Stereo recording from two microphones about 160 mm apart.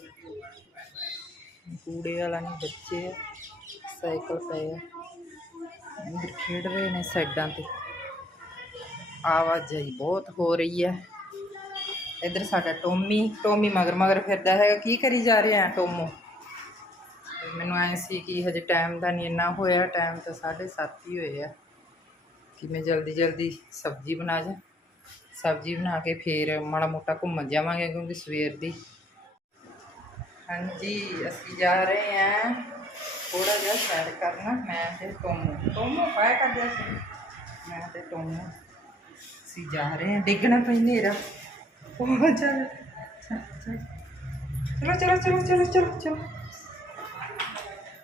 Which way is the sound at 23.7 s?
15° left (ahead or behind).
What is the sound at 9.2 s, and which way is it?
A woman's voice, 10° left (ahead or behind).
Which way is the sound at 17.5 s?
15° left (ahead or behind).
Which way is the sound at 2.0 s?
15° left (ahead or behind).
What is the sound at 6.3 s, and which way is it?
A woman's voice, 10° left (ahead or behind).